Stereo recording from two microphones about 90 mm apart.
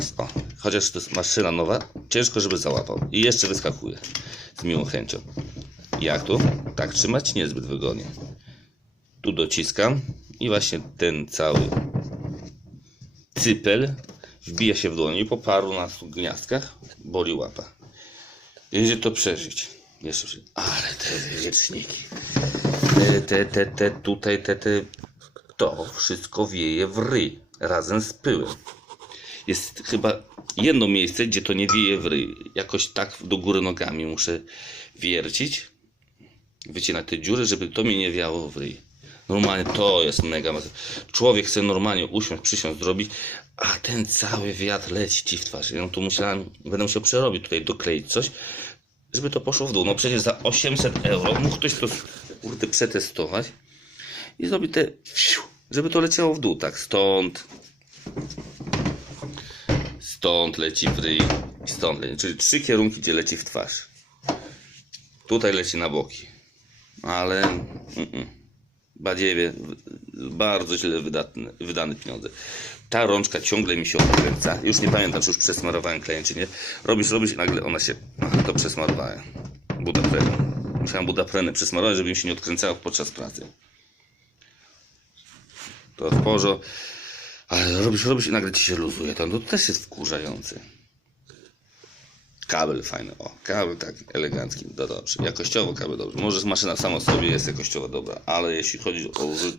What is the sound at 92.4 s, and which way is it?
Speech, 25° left (ahead or behind).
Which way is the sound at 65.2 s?
Centre (ahead or behind).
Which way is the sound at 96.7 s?
50° left (ahead or behind).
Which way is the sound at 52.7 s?
35° left (ahead or behind).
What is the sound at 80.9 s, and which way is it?
Speech, 35° left (ahead or behind).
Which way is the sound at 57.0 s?
50° left (ahead or behind).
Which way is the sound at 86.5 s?
35° left (ahead or behind).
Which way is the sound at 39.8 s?
5° left (ahead or behind).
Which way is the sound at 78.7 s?
35° left (ahead or behind).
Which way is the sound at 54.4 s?
10° right (ahead or behind).